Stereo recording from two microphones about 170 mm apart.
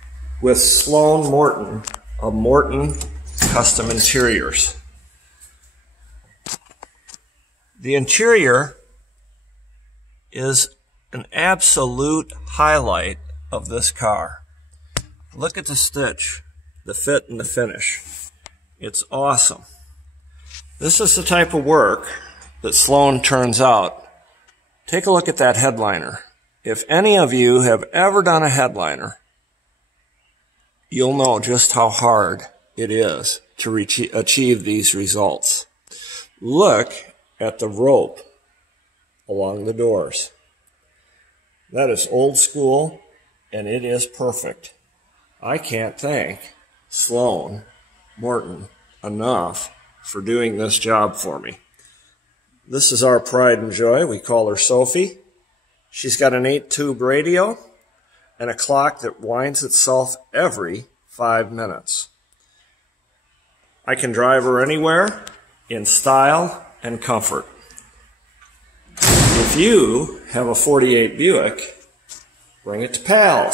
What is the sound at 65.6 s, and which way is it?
Speech, 10° right (ahead or behind).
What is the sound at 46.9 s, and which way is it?
Speech, 15° right (ahead or behind).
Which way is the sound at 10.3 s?
Centre (ahead or behind).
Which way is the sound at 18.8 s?
10° right (ahead or behind).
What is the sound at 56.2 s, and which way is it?
Speech, 20° left (ahead or behind).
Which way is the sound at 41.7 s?
40° right (ahead or behind).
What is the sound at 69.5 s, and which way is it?
Speech, 10° right (ahead or behind).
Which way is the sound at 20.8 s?
5° right (ahead or behind).